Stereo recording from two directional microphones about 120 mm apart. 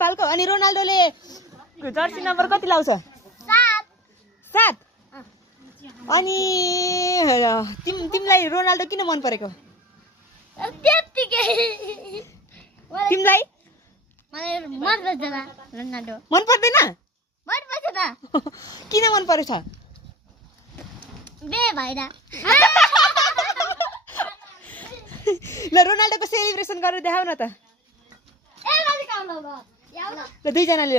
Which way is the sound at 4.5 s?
15° left (ahead or behind).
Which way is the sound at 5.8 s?
25° left (ahead or behind).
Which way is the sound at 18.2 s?
35° left (ahead or behind).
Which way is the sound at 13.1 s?
20° left (ahead or behind).